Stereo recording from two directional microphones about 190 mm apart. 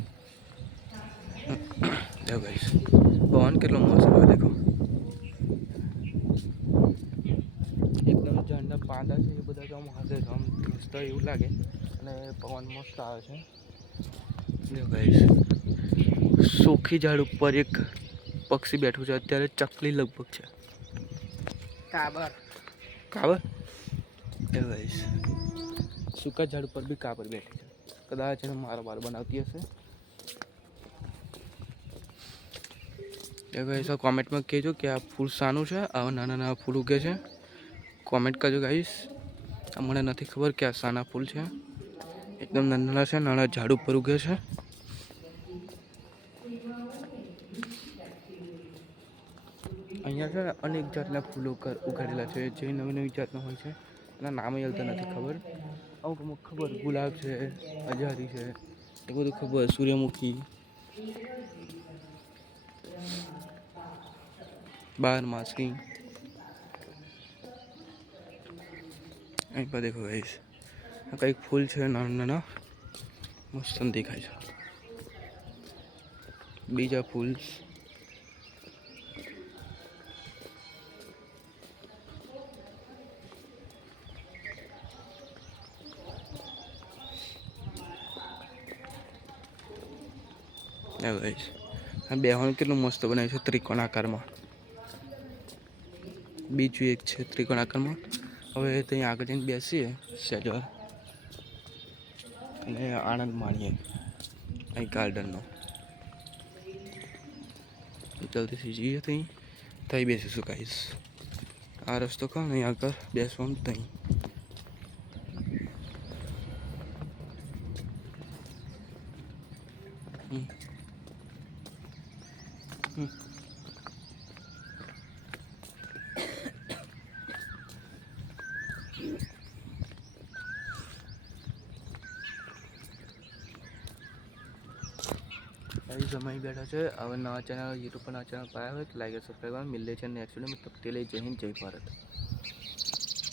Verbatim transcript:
देखो गाइस पवन के मस्त है देखो एकदम ઝાડના પાંદડા છે એ બધા આમ હાથે આમ ઘસતા એવું લાગે અને પવન મસ્ત આવે છે જો ગાઈસ સુખી ઝાડ ઉપર એક પક્ષી બેઠું છે અત્યારે ચકલી લગભગ છે કાબર કાબર જો ગાઈસ સુકા ઝાડ ઉપર બી કાબર બેઠી છે કદાચ એને મારો મારો બનાવતી હશે गाइस कमेंट में कहजो कि आ फूल सानू है आ नाना नाना फूल उगे है कमेंट करजो गाइस મને નથી ખબર કે આ સાના ફૂલ છે એકદમ નાના છે નાના ઝાડ ઉપર ઉગે છે અહીંયા છે અનેક જાતના ફૂલો ઉગાડેલા છે જે નવી નવી જાતના હોય છે એના નામ યાદ નથી ખબર અમુક અમુક ખબર ગુલાબ છે અજારી છે એ બધું ખબર સૂર્યમુખી बारमासी पर देखो गाइस कई फूल है नाना नाना मस्त देखाय है बीजा फूल गाइस बेहण के मस्त बनाव्યું છે ત્રિકોણ આકારમાં બીજું એક છે ત્રિકોણ આકારમાં હવે ત્યાં આગળ જઈને બેસીએ સેજર અને આનંદ માણીએ અહીં ગાર્ડનનો જલ્દીથી જઈએ ત્યાં ત્યાં બેસીશું ગાઈસ આ રસ્તો કહો અહીં આગળ બેસવાનું ત્યાં समय बैठा है अब नवा चैनल यूट्यूब पर नवा चैनल पाया हुआ तो लाइक और सब्सक्राइब मिल रहे हैं नेक्स्ट वीडियो में तब के लिए जय हिंद जय भारत।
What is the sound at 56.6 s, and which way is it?
Speech, 5° left (ahead or behind).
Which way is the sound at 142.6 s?
55° left (ahead or behind).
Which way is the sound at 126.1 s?
25° right (ahead or behind).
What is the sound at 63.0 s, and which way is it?
Music, 10° left (ahead or behind).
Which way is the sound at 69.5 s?
10° left (ahead or behind).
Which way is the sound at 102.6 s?
40° left (ahead or behind).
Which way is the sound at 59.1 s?
50° left (ahead or behind).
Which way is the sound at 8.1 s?
45° left (ahead or behind).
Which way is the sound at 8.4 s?
25° left (ahead or behind).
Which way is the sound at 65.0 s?
5° left (ahead or behind).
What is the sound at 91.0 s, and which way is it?
Speech, 20° left (ahead or behind).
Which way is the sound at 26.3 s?
30° left (ahead or behind).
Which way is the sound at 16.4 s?
5° right (ahead or behind).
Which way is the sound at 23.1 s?
Centre (ahead or behind).